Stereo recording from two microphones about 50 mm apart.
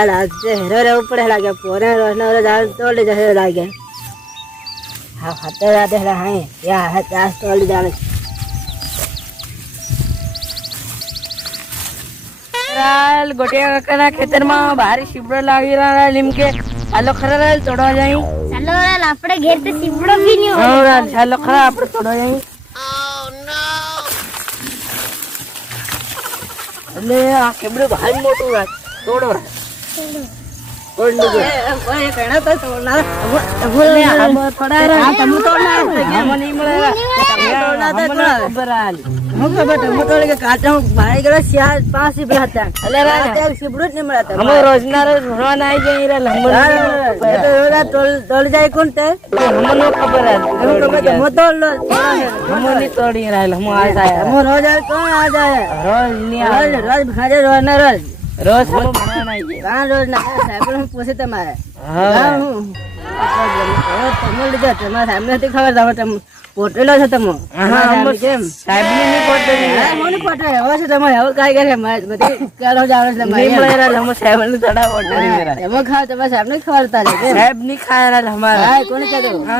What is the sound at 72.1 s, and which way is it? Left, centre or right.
Speech, right.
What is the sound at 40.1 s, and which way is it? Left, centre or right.
Speech, centre.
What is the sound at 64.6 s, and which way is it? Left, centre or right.
Speech, right.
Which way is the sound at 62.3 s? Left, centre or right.
Right.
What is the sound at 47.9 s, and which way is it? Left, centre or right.
Speech, right.